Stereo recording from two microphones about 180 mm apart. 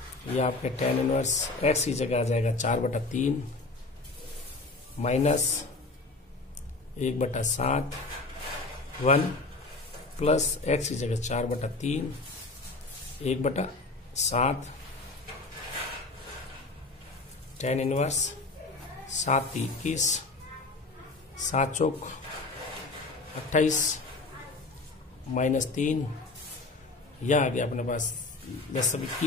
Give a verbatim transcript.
ये आपके tan inverse x की जगह आ जाएगा चार बटा तीन माइनस एक बटा सात वन प्लस एक्स की जगह चार बटा तीन एक बटा सात टेन इनवर्स सात इक्कीस सात चौक अट्ठाईस माइनस तीन यह आ गया अपने पास दस सब इक्कीस।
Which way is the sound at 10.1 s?
40° left (ahead or behind).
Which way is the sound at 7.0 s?
40° left (ahead or behind).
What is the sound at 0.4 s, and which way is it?
Speech, 35° left (ahead or behind).